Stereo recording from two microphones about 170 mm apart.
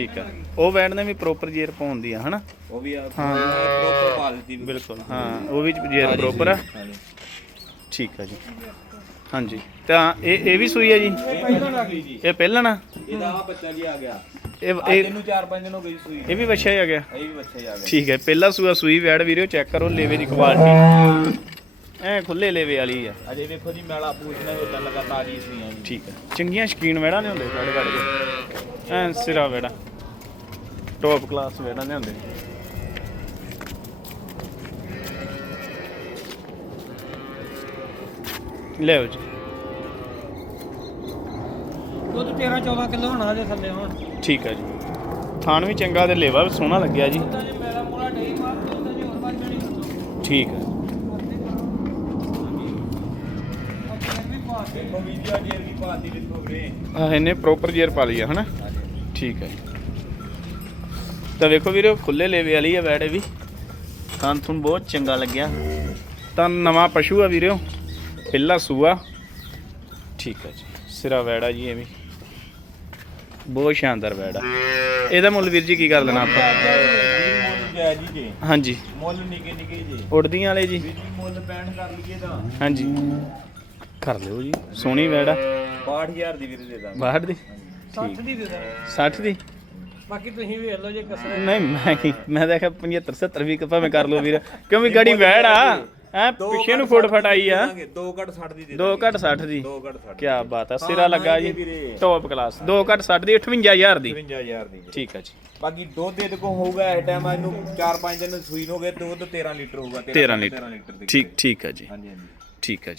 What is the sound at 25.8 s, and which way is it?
Speech, 5° right (ahead or behind).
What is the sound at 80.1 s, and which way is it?
Speech, 15° left (ahead or behind).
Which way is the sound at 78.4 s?
5° right (ahead or behind).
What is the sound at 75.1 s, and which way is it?
Speech, 5° right (ahead or behind).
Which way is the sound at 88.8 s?
5° right (ahead or behind).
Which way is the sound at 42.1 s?
10° left (ahead or behind).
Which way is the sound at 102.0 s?
5° right (ahead or behind).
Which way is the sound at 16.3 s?
10° left (ahead or behind).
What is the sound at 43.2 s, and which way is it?
Speech, 20° left (ahead or behind).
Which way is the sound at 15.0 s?
25° right (ahead or behind).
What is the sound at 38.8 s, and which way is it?
Speech, 5° right (ahead or behind).